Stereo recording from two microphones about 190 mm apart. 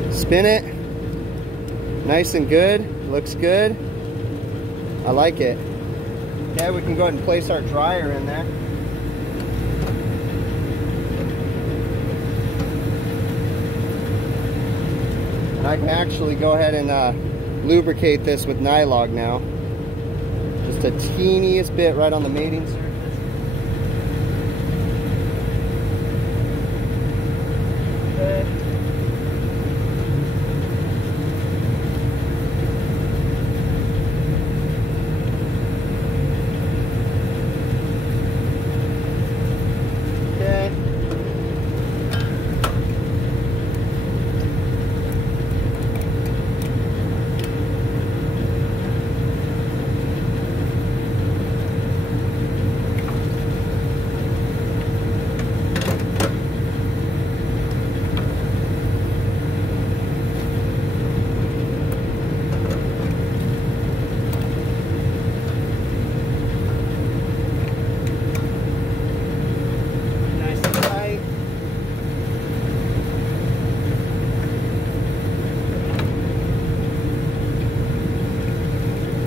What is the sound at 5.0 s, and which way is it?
Speech, 50° right (ahead or behind).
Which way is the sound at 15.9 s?
50° right (ahead or behind).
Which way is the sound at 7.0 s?
50° right (ahead or behind).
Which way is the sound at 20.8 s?
50° right (ahead or behind).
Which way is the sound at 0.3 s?
50° right (ahead or behind).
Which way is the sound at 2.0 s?
50° right (ahead or behind).